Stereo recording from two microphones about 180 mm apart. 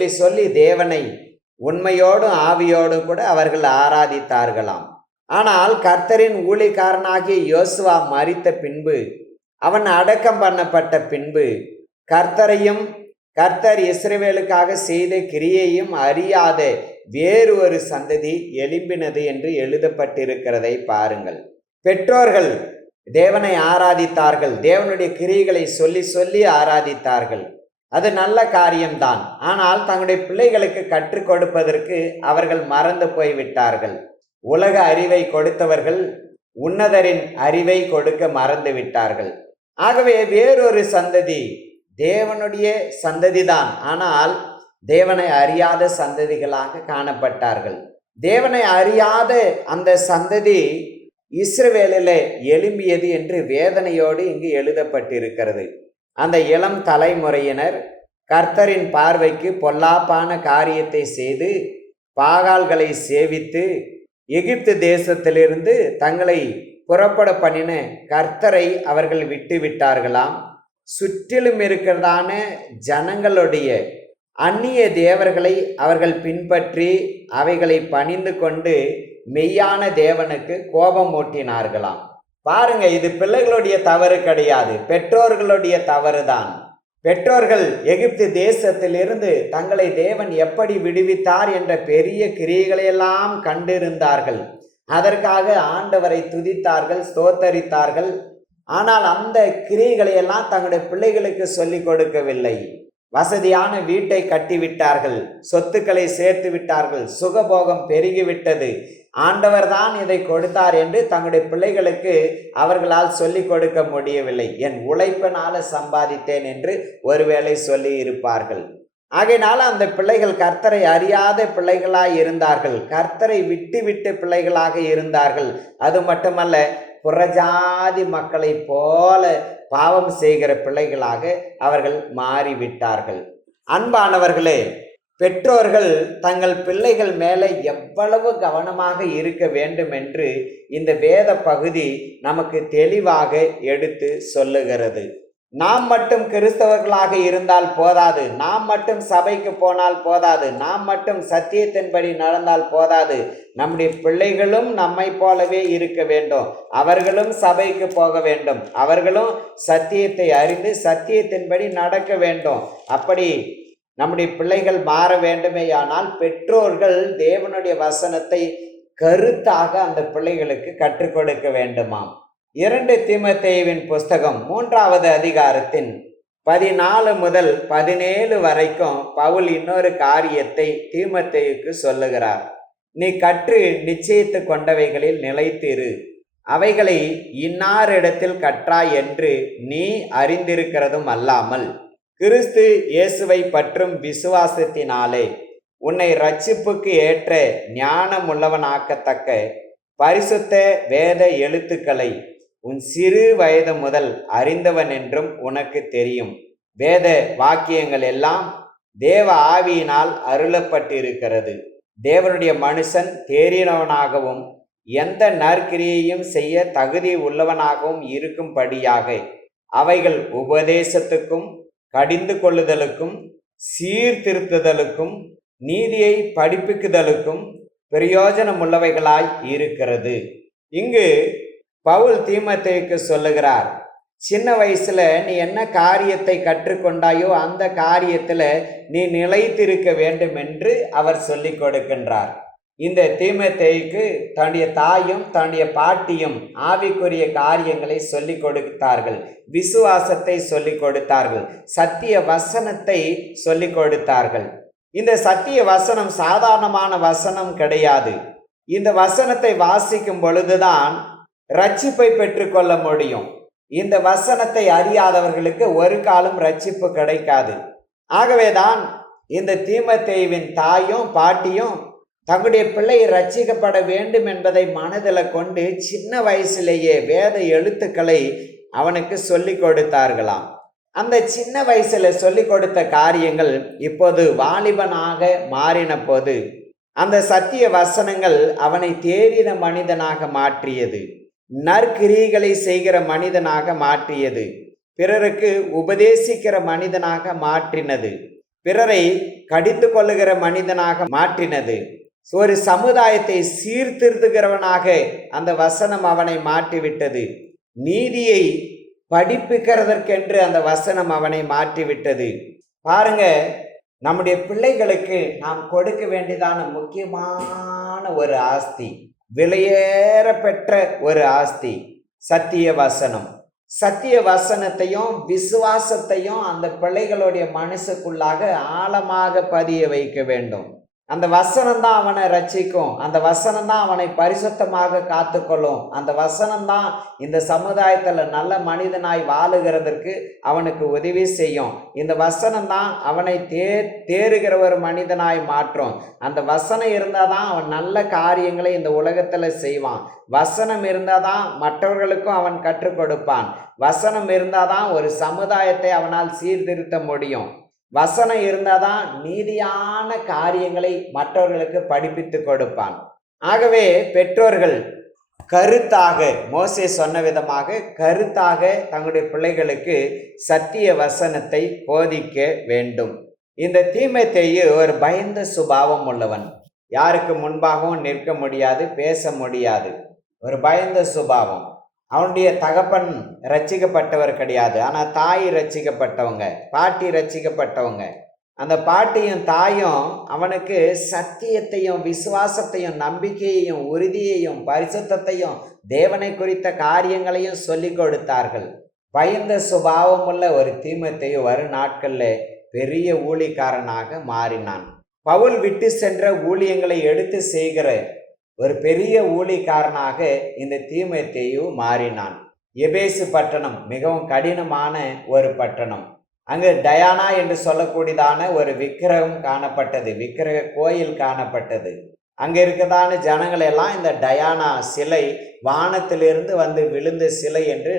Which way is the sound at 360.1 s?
5° left (ahead or behind).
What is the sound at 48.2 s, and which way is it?
Speech, 5° left (ahead or behind).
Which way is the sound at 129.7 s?
5° left (ahead or behind).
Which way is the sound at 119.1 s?
5° left (ahead or behind).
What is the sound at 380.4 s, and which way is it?
A man's voice, 15° left (ahead or behind).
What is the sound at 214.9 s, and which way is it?
A woman's voice, 10° left (ahead or behind).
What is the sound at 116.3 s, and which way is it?
Speech, centre (ahead or behind).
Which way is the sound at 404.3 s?
Centre (ahead or behind).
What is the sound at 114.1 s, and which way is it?
Speech, 5° left (ahead or behind).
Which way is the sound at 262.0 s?
5° left (ahead or behind).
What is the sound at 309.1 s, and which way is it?
A man's voice, 10° left (ahead or behind).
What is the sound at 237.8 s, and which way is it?
Speech, 5° left (ahead or behind).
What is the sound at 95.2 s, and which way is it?
Speech, 5° left (ahead or behind).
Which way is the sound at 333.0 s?
10° left (ahead or behind).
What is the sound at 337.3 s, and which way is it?
Speech, 5° left (ahead or behind).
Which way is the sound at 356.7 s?
5° left (ahead or behind).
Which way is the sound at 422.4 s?
10° left (ahead or behind).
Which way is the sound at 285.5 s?
5° left (ahead or behind).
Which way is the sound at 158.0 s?
10° left (ahead or behind).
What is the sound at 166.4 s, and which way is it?
Speech, centre (ahead or behind).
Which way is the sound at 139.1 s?
5° left (ahead or behind).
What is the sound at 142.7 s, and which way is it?
A man's voice, 5° left (ahead or behind).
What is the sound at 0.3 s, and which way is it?
Speech, centre (ahead or behind).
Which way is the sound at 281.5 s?
5° left (ahead or behind).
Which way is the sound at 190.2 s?
5° left (ahead or behind).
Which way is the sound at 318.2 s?
10° left (ahead or behind).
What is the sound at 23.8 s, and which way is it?
A man's voice, 5° left (ahead or behind).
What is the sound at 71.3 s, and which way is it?
A man's voice, centre (ahead or behind).